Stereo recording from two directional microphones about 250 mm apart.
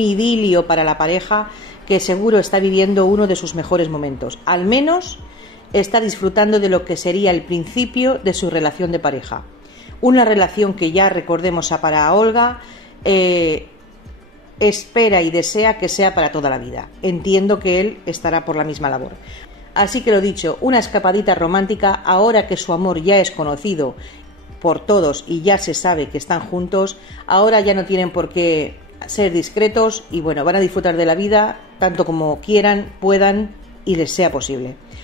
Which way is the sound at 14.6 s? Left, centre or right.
Centre.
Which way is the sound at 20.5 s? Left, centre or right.
Left.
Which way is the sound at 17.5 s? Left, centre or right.
Centre.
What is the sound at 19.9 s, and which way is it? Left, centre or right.
Speech, centre.